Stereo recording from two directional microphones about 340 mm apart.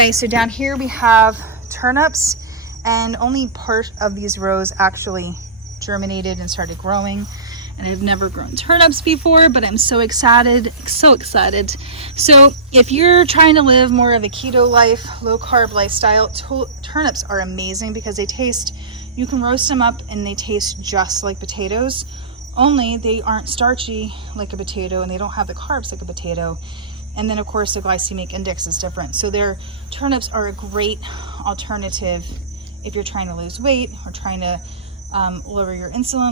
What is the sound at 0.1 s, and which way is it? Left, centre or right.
A woman's voice, centre.